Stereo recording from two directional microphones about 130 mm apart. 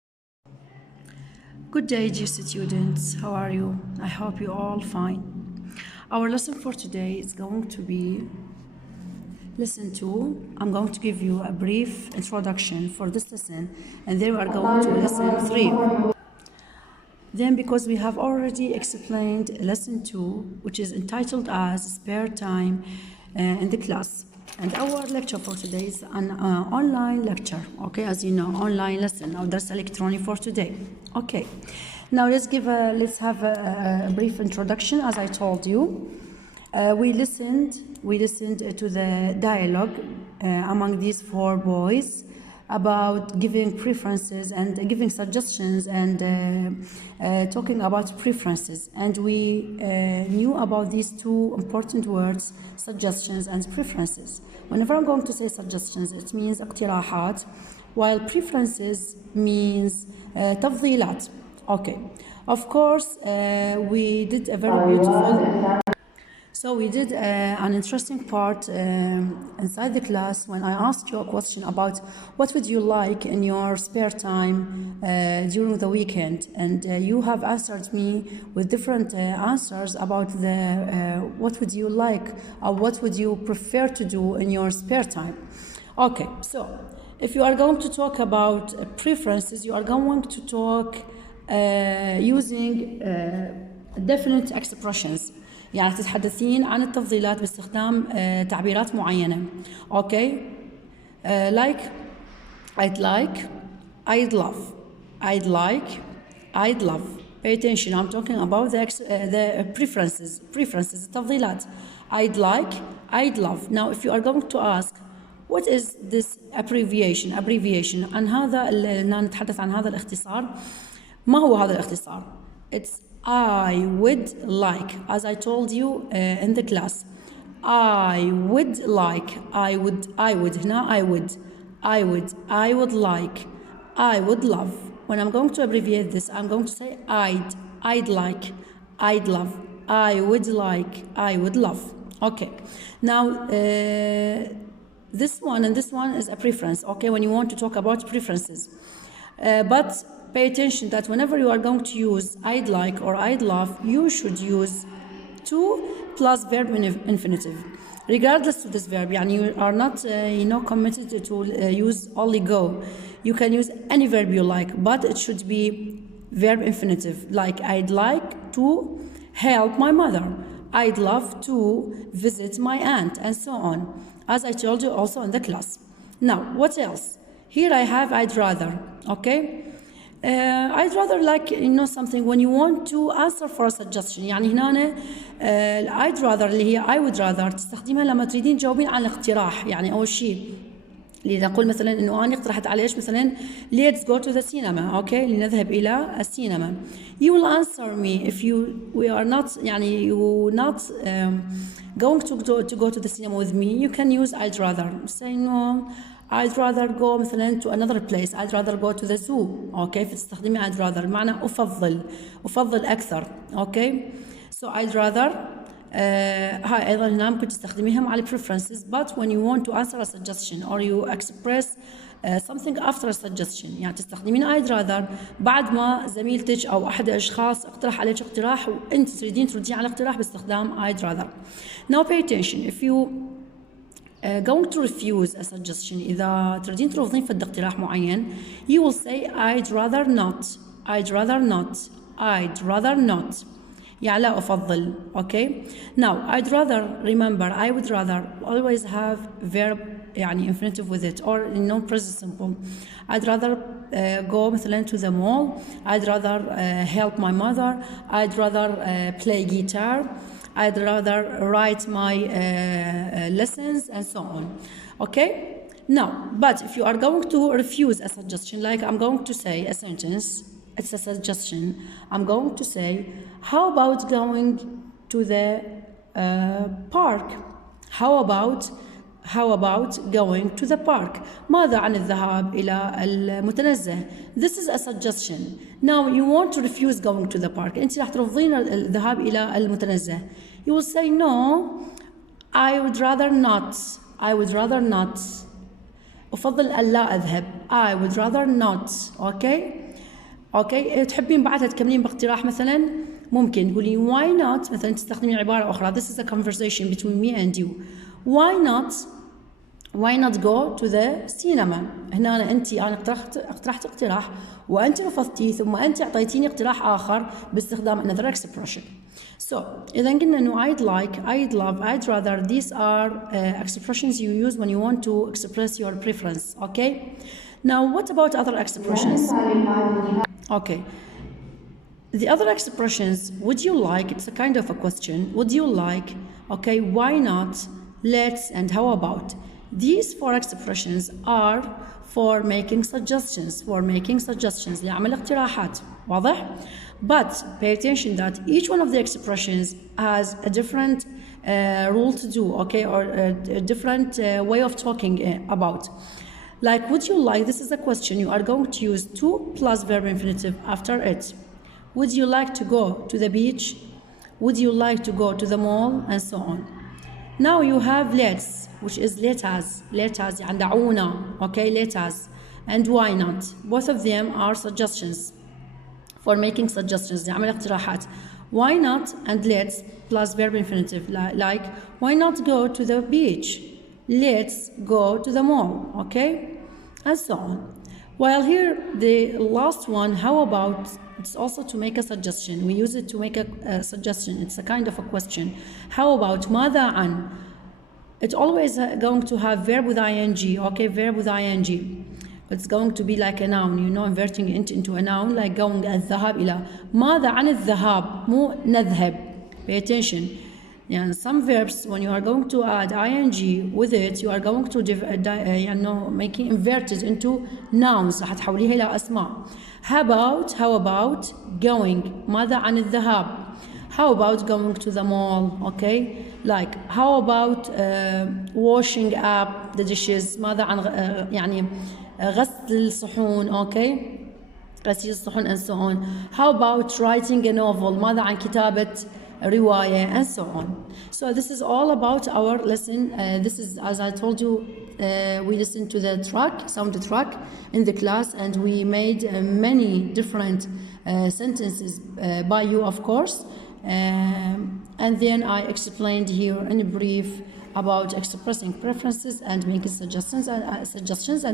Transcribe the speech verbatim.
Good day, dear students. How are you? I hope you all fine. Our lesson for today is going to be lesson two. I'm going to give you a brief introduction for this lesson, and then we are going to lesson three. Then, because we have already explained lesson two, which is entitled as Spare Time uh, in the Class. And our lecture for today is an uh, online lecture, okay, as you know, online lesson, or that's electronic for today. Okay, now let's give a, let's have a, a brief introduction. As I told you, uh, we listened, we listened to the dialogue uh, among these four boys about giving preferences and giving suggestions and uh, uh, talking about preferences, and we uh, knew about these two important words, suggestions and preferences. Whenever I'm going to say suggestions, it means اقتراحات, while preferences means uh, تفضيلات. Okay, of course uh, we did a very beautiful So we did uh, an interesting part um, inside the class when I asked you a question about what would you like in your spare time uh, during the weekend, and uh, you have answered me with different uh, answers about the uh, what would you like or what would you prefer to do in your spare time. Okay, so if you are going to talk about uh, preferences, you are going to talk uh, using uh, definite expressions. يعني تتحدثين عن التفضيلات باستخدام uh, تعبيرات معينة. Okay, uh, like I'd like, I'd love, I'd like, I'd love. Pay attention. I'm talking about the uh, the preferences, preferences, التفضيلات. I'd like, I'd love. Now, if you are going to ask, what is this abbreviation? Abbreviation. عن هذا نتحدث عن هذا الاختصار. ما هو هذا الاختصار? It's I would like, as I told you uh, in the class. I would like, I would, I would, هنا I would, I would, I would like, I would love. When I'm going to abbreviate this, I'm going to say I'd, I'd like, I'd love, I would like, I would love. Okay, now uh, this one and this one is a preference, okay, when you want to talk about preferences. Uh, but pay attention that whenever you are going to use I'd like or I'd love, you should use to plus verb infinitive. Regardless of this verb, يعني you are not uh, you know, committed to uh, use only go. You can use any verb you like, but it should be verb infinitive. Like I'd like to help my mother. I'd love to visit my aunt, and so on. As I told you also in the class. Now, what else? Here I have I'd rather, okay? Uh, I'd rather like, you know, something when you want to answer for a suggestion. يعني هنا uh, I'd rather اللي هي I would rather تستخدمها لما تريدين تجاوبين على الاقتراح. يعني أول شيء لنقول مثلا إنه أنا اقترحت على إيش مثلا let's go to the cinema, okay, لنذهب إلى السينما. You will answer me if you we are not يعني you not um, going to go to go to the cinema with me. You can use I'd rather. Say no. I'd rather go مثلا to another place. I'd rather go to the zoo. Okay, فتستخدمي I'd rather معنى أفضل أفضل أكثر. Okay, so I'd rather uh, هاي أيضا هنا ممكن تستخدميها مع ال preferences, but when you want to answer a suggestion or you express uh, something after a suggestion, يعني تستخدمين I'd rather بعد ما زميلتك أو أحد الأشخاص اقترح عليك اقتراح وأنت تريدين تردين على الاقتراح باستخدام I'd rather. Now pay attention. If you uh, going to refuse a suggestion. إذا تريدين ترفضين فد اقتراح معين you will say I'd rather not I'd rather not I'd rather not يعني لا أفضل. Okay now I'd rather remember I would rather always have verb يعني infinitive with it or in non present simple. I'd rather uh, go مثلا to the mall. I'd rather uh, help my mother. I'd rather uh, play guitar. I'd rather write my uh, uh, lessons and so on. Okay now but if you are going to refuse a suggestion, like I'm going to say a sentence, it's a suggestion, I'm going to say how about going to the uh, park? How about How about going to the park? ماذا عن الذهاب إلى المتنزه? This is a suggestion. Now you want to refuse going to the park. أنت راح ترفضين الذهاب إلى المتنزه. You will say no. I would rather not. I would rather not. أفضل ألا أذهب. I would rather not. Okay? Okay. تحبين بعدها تكملين باقتراح مثلا؟ ممكن تقولين why not؟ مثلا تستخدمين عبارة أخرى. This is a conversation between me and you. Why not? Why not go to the cinema? هنا أنا أنت أنا اقترحت اقترحت اقتراح وأنت رفضتي ثم أنت أعطيتيني اقتراح آخر باستخدام another expression. So إذا قلنا إنه I'd like, I'd love, I'd rather, these are uh, expressions you use when you want to express your preference. Okay. Now what about other expressions? Okay. The other expressions, would you like? It's a kind of a question. Would you like? Okay. Why not? Let's and how about. These four expressions are for making suggestions, for making suggestions, لعمل اقتراحات. واضح? But pay attention that each one of the expressions has a different uh, rule to do, okay, or a, a different uh, way of talking uh, about. Like, would you like, this is a question, you are going to use to plus verb infinitive after it. Would you like to go to the beach? Would you like to go to the mall? And so on. Now you have let's, which is let us, let us, يعني دعونا, okay, let us, and why not. Both of them are suggestions, for making suggestions, لعمل اقتراحات. Why not and let's plus verb infinitive, like why not go to the beach? Let's go to the mall, okay, and so on. While here the last one, how about, it's also to make a suggestion. We use it to make a, a suggestion. It's a kind of a question. How about ماذا عن? It's always going to have verb with ing, okay, verb with ing. It's going to be like a noun, you know, inverting it into a noun, like going الذهاب إلى. ماذا عن الذهاب؟ مو نذهب. Pay attention. يعني some verbs, when you are going to add ing with it, you are going to you know, making inverted into nouns. راح تحوليها إلى أسماء. How about, how about going? ماذا عن الذهاب? How about going to the mall? Okay, like how about uh, washing up the dishes? ماذا عن uh, يعني غسل الصحون? Okay, غسيل الصحون and so on. How about writing a novel? ماذا عن كتابة رواية and so on. So this is all about our lesson. Uh, this is, as I told you, uh, we listened to the track, sound track in the class, and we made uh, many different uh, sentences uh, by you, of course. Um, and then I explained here in brief about expressing preferences and making suggestions and uh, suggestions and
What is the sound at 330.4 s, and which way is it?
Speech, 50° right (ahead or behind).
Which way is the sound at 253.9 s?
50° right (ahead or behind).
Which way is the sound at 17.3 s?
20° right (ahead or behind).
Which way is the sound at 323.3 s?
50° right (ahead or behind).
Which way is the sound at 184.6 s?
40° right (ahead or behind).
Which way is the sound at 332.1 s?
50° right (ahead or behind).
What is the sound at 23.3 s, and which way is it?
A woman's voice, 20° right (ahead or behind).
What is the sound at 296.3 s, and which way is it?
Speech, 40° right (ahead or behind).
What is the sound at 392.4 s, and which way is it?
Speech, 45° right (ahead or behind).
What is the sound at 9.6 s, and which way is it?
A woman's voice, 20° right (ahead or behind).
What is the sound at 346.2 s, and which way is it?
A woman's voice, 50° right (ahead or behind).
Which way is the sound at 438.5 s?
45° right (ahead or behind).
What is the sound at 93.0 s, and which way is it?
Music, 15° right (ahead or behind).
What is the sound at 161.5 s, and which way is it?
A woman's voice, 45° right (ahead or behind).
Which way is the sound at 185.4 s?
50° right (ahead or behind).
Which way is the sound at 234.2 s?
50° right (ahead or behind).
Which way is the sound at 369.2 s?
50° right (ahead or behind).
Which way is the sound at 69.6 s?
35° right (ahead or behind).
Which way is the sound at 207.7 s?
40° right (ahead or behind).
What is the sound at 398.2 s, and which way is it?
Speech, 50° right (ahead or behind).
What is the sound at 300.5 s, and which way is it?
A woman's voice, 50° right (ahead or behind).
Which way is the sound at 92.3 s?
30° right (ahead or behind).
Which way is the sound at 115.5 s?
45° right (ahead or behind).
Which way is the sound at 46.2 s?
35° right (ahead or behind).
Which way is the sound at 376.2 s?
45° right (ahead or behind).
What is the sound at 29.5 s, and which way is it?
A woman's voice, 20° right (ahead or behind).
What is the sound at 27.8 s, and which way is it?
Speech, centre (ahead or behind).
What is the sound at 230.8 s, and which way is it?
A woman's voice, 45° right (ahead or behind).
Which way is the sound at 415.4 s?
50° right (ahead or behind).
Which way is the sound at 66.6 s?
40° right (ahead or behind).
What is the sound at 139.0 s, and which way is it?
A woman's voice, 45° right (ahead or behind).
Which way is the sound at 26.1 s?
15° right (ahead or behind).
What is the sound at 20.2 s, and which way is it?
A woman's voice, 10° right (ahead or behind).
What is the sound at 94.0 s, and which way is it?
A woman's voice, 35° right (ahead or behind).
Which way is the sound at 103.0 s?
40° right (ahead or behind).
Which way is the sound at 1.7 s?
Centre (ahead or behind).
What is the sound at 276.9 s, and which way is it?
A woman's voice, 40° right (ahead or behind).